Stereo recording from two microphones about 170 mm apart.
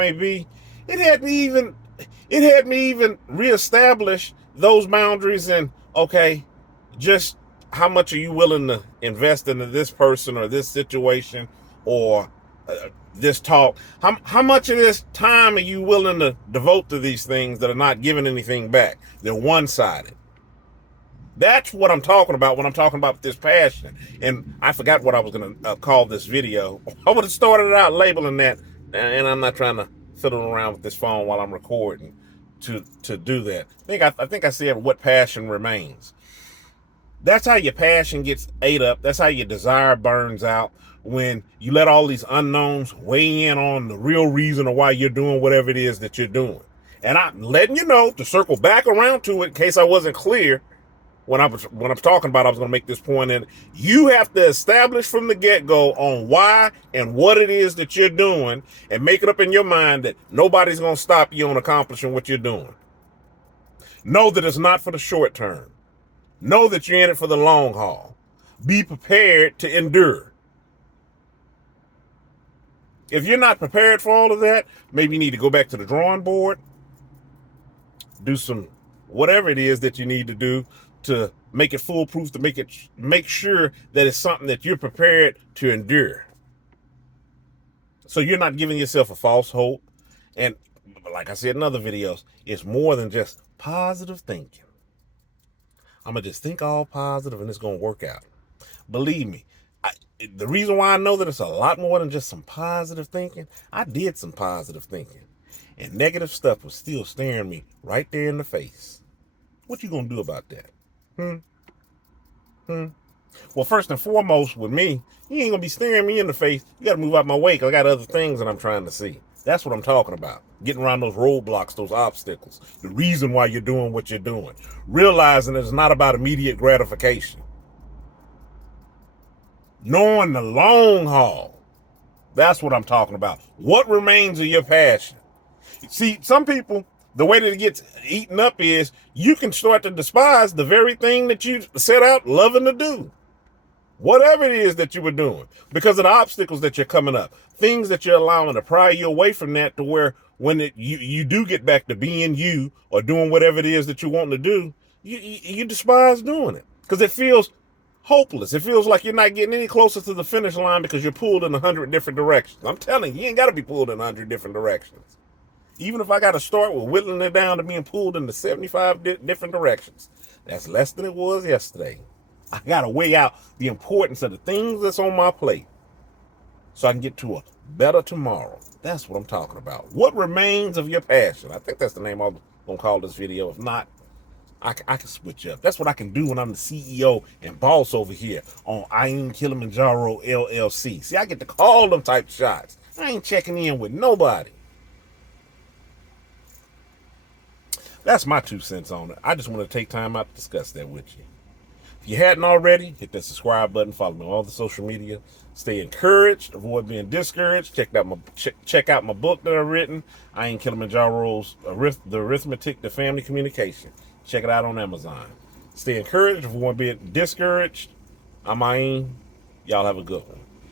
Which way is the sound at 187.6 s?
20° left (ahead or behind).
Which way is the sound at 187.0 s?
40° left (ahead or behind).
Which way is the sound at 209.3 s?
40° left (ahead or behind).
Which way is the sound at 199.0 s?
40° left (ahead or behind).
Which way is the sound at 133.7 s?
40° left (ahead or behind).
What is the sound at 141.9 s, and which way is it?
Speech, 20° left (ahead or behind).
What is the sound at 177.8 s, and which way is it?
Speech, 20° left (ahead or behind).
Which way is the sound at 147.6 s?
40° left (ahead or behind).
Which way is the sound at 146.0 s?
40° left (ahead or behind).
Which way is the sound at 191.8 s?
30° left (ahead or behind).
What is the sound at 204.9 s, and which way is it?
Speech, 20° left (ahead or behind).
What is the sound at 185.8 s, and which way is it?
Speech, 20° left (ahead or behind).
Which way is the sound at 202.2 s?
20° left (ahead or behind).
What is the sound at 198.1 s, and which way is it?
Speech, 20° left (ahead or behind).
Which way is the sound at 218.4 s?
25° left (ahead or behind).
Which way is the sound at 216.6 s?
40° left (ahead or behind).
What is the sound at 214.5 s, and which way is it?
Speech, 35° left (ahead or behind).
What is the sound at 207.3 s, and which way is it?
Speech, 40° left (ahead or behind).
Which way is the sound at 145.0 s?
20° left (ahead or behind).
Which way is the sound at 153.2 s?
20° left (ahead or behind).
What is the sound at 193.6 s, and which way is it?
Speech, 25° left (ahead or behind).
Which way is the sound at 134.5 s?
20° left (ahead or behind).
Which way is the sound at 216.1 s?
25° left (ahead or behind).